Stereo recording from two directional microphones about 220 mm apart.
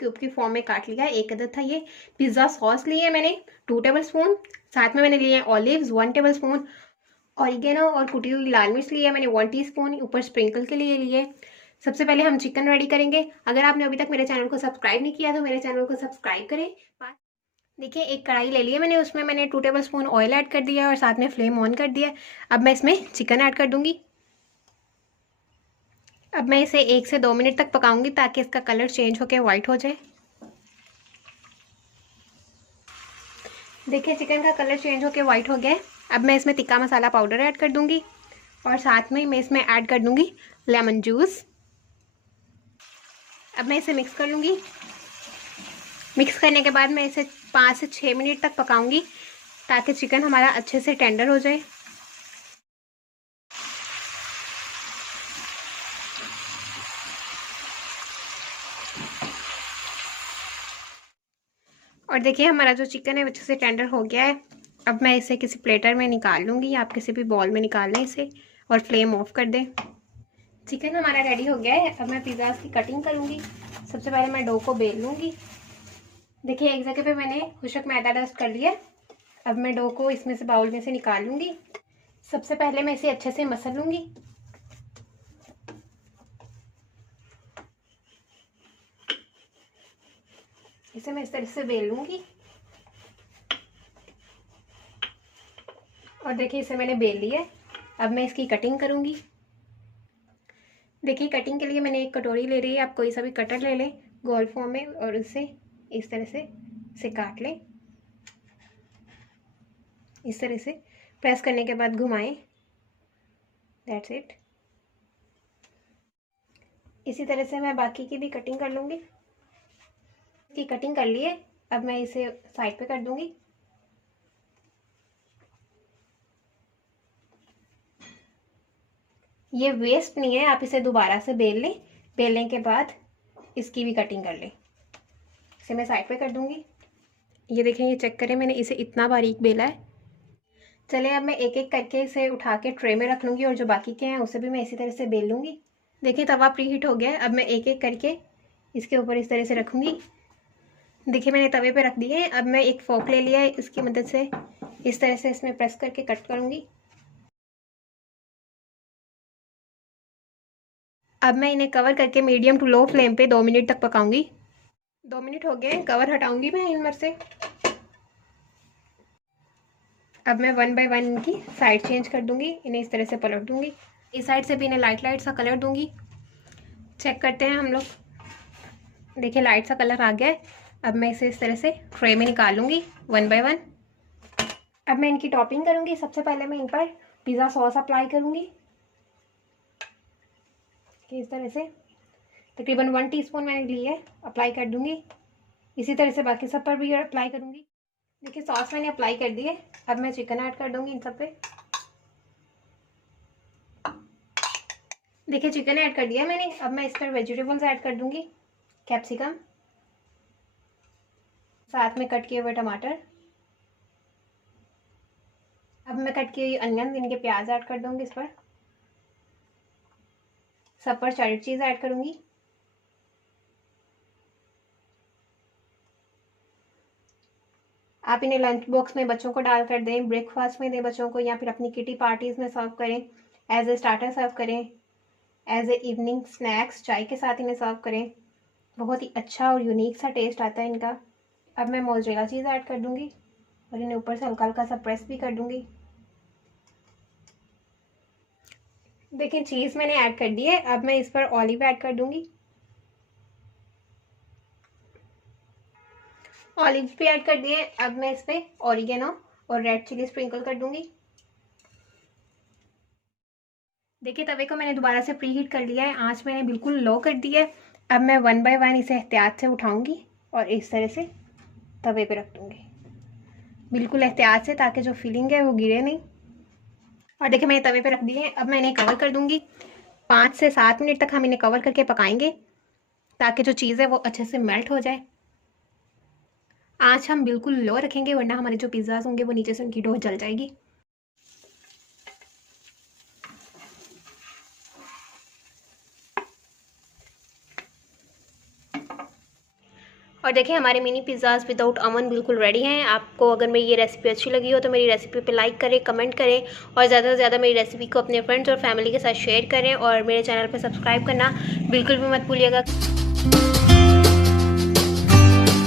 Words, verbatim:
Cube की form में काट लिया है। एक अदद था ये। पिज्ज़ा सॉस ली है मैंने टू टेबल स्पून, साथ में मैंने लिए हैं olives one table spoon, oregano और कुटी हुई लाल मिर्च लिया है मैंने वन टीस्पून, ऊपर स्प्रिंकल के लिए लिए। सबसे पहले हम चिकन रेडी करेंगे। अगर आपने अभी तक मेरे चैनल को सब्सक्राइब नहीं किया तो मेरे चैनल को सब्सक्राइब करें। देखिए एक कढ़ाई ले ली है मैंने, उसमें मैंने to table spoon oil add कर दिया और साथ में फ्लेम ऑन कर दिया। अब मैं इसमें चिकन ऐड कर दूंगी। अब मैं इसे एक से दो मिनट तक पकाऊंगी ताकि इसका कलर चेंज होकर वाइट हो जाए। देखिए चिकन का कलर चेंज होकर वाइट हो गया है। अब मैं इसमें तिक्का मसाला पाउडर ऐड कर दूंगी और साथ में मैं इसमें ऐड कर दूंगी लेमन जूस। अब मैं इसे मिक्स कर लूँगी। मिक्स करने के बाद मैं इसे पाँच से छः मिनट तक पकाऊंगी ताकि चिकन हमारा अच्छे से टेंडर हो जाए। और देखिए हमारा जो चिकन है अच्छे से टेंडर हो गया है। अब मैं इसे किसी प्लेटर में निकाल लूँगी, आप किसी भी बॉल में निकाल लें इसे और फ्लेम ऑफ कर दें। चिकन हमारा रेडी हो गया है। अब मैं पिज़्ज़ा की कटिंग करूँगी। सबसे पहले मैं डो को बेल लूँगी। देखिए एक जगह पे मैंने खुशक मैदा डस्ट कर लिया। अब मैं डो को इसमें से बाउल में से निकाल लूँगी। सबसे पहले मैं इसे अच्छे से मसल लूँगी। इसे मैं इस तरह से बेल लूँगी और देखिए इसे मैंने बेल लिया। अब मैं इसकी कटिंग करूँगी। देखिए कटिंग के लिए मैंने एक कटोरी ले रही है, आप कोई सा भी कटर ले लें गोल फॉर्म में और उससे इस तरह से से काट लें। इस तरह से प्रेस करने के बाद घुमाएं। That's it. इसी तरह से मैं बाकी की भी कटिंग कर लूँगी। इसकी कटिंग कर ली है। अब मैं इसे साइड पे कर दूँगी। ये वेस्ट नहीं है, आप इसे दोबारा से बेल लें। बेलने के बाद इसकी भी कटिंग कर लें। इसे मैं साइड पे कर दूंगी। ये देखें, ये चेक करें, मैंने इसे इतना बारीक बेला है। चलिए अब मैं एक एक करके इसे उठा के ट्रे में रख लूँगी और जो बाकी के हैं उसे भी मैं इसी तरह से बेल लूँगी। देखिए तवा प्री हीट हो गया है। अब मैं एक एक करके इसके ऊपर इस तरह से रखूँगी। देखिए मैंने तवे पे रख दिए हैं। अब मैं एक फोक ले लिया है, इसकी मदद से इस तरह से इसमें प्रेस करके कट करूँगी। अब मैं इन्हें कवर करके मीडियम टू लो फ्लेम पे दो मिनट तक पकाऊंगी। दो मिनट हो गए, कवर हटाऊंगी मैं इनमें से। अब मैं वन बाय वन इनकी साइड चेंज कर दूंगी, इन्हें इस तरह से पलट दूंगी। इस साइड से भी इन्हें लाइट लाइट सा कलर दूंगी। चेक करते हैं हम लोग, देखिए लाइट सा कलर आ गया है। अब मैं इसे इस तरह से ट्रे में निकालूंगी वन बाय वन। अब मैं इनकी टॉपिंग करूंगी। सबसे पहले मैं इन पर पिज़्ज़ा सॉस अप्लाई करूंगी इस तरह से, तकरीबन वन टीस्पून मैंने ली है, अप्लाई कर दूंगी। इसी तरह से बाकी सब पर भी अप्लाई करूंगी। देखिए सॉस मैंने अप्लाई कर दी है। अब मैं चिकन ऐड कर दूंगी इन सब पे। देखिए चिकन ऐड कर दिया मैंने। अब मैं इस पर वेजिटेबल्स ऐड कर दूंगी, कैप्सिकम, साथ में कट किए हुए टमाटर। अब मैं कट किए हुए अनियन, इनके प्याज ऐड कर दूंगी इस पर। सब पर शरेड चीज़ ऐड करूंगी। आप इन्हें लंच बॉक्स में बच्चों को डाल कर दें, ब्रेकफास्ट में दें बच्चों को, या फिर अपनी किटी पार्टीज़ में सर्व करें, एज ए स्टार्टर सर्व करें, एज ए इवनिंग स्नैक्स चाय के साथ इन्हें सर्व करें। बहुत ही अच्छा और यूनिक सा टेस्ट आता है इनका। अब मैं मोज़रेला चीज़ ऐड कर दूंगी और इन्हें ऊपर से हल्का हल्का सा प्रेस भी कर दूंगी। देखिए चीज़ मैंने ऐड कर दी है। अब मैं इस पर ऑलिव ऐड कर दूंगी, ऑलिव भी ऐड कर दिए। अब मैं इस पर ऑरिगेनो और रेड चिली स्प्रिंकल कर दूंगी। देखिए तवे को मैंने दोबारा से प्री हीट कर लिया है, आंच मैंने बिल्कुल लो कर दी है। अब मैं वन बाय वन इसे एहतियात से उठाऊंगी और इस तरह से तवे पे रख दूंगी, बिल्कुल एहतियात से, ताकि जो फिलिंग है वो गिरे नहीं। और देखिए मैंने तवे पे रख दिए हैं। अब मैं इन्हें कवर कर दूंगी। पाँच से सात मिनट तक हम इन्हें कवर करके पकाएंगे, ताकि जो चीज़ है वो अच्छे से मेल्ट हो जाए। आँच हम बिल्कुल लो रखेंगे, वरना हमारे जो पिज़्ज़ाज होंगे वो नीचे से उनकी डो जल जाएगी। और देखिए हमारे मिनी पिज़्ज़ाज़ विदाउट अवन बिल्कुल रेडी हैं। आपको अगर मेरी ये रेसिपी अच्छी लगी हो तो मेरी रेसिपी पे लाइक करें, कमेंट करें और ज़्यादा से ज़्यादा मेरी रेसिपी को अपने फ्रेंड्स और फैमिली के साथ शेयर करें। और मेरे चैनल पे सब्सक्राइब करना बिल्कुल भी मत भूलिएगा।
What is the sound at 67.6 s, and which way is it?
A woman's voice, 50° left (ahead or behind).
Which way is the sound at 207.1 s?
30° left (ahead or behind).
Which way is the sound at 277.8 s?
55° left (ahead or behind).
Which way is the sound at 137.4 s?
45° left (ahead or behind).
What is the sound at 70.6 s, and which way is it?
A woman's voice, 50° left (ahead or behind).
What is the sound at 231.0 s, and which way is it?
Speech, 15° left (ahead or behind).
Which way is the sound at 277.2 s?
35° left (ahead or behind).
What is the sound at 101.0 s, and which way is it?
A woman's voice, 45° left (ahead or behind).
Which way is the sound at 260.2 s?
20° left (ahead or behind).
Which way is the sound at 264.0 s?
40° left (ahead or behind).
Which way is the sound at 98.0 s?
35° left (ahead or behind).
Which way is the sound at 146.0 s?
50° left (ahead or behind).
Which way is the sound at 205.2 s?
50° left (ahead or behind).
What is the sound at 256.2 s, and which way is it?
Music, 40° left (ahead or behind).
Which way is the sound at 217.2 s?
20° left (ahead or behind).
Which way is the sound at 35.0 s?
50° left (ahead or behind).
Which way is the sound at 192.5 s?
25° left (ahead or behind).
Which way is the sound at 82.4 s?
20° left (ahead or behind).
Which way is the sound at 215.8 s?
15° left (ahead or behind).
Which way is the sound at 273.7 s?
45° left (ahead or behind).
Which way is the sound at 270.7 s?
30° left (ahead or behind).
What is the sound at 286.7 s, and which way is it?
A woman's voice, 40° left (ahead or behind).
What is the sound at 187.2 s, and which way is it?
A woman's voice, 25° left (ahead or behind).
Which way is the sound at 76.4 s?
50° left (ahead or behind).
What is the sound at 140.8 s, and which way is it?
Speech, 45° left (ahead or behind).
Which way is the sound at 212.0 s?
20° left (ahead or behind).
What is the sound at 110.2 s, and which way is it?
A woman's voice, 40° left (ahead or behind).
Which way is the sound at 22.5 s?
50° left (ahead or behind).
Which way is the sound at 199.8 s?
25° left (ahead or behind).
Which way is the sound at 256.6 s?
45° left (ahead or behind).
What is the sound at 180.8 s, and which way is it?
A woman's voice, 50° left (ahead or behind).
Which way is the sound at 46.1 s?
50° left (ahead or behind).